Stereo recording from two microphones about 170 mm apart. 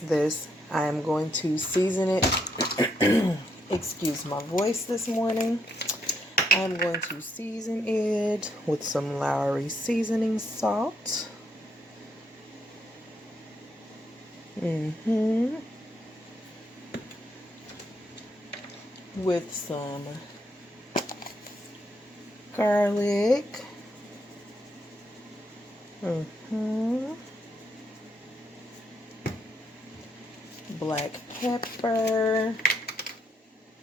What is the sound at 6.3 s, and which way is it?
Speech, 65° left (ahead or behind).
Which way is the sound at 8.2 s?
5° right (ahead or behind).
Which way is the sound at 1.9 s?
10° left (ahead or behind).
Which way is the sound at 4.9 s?
25° left (ahead or behind).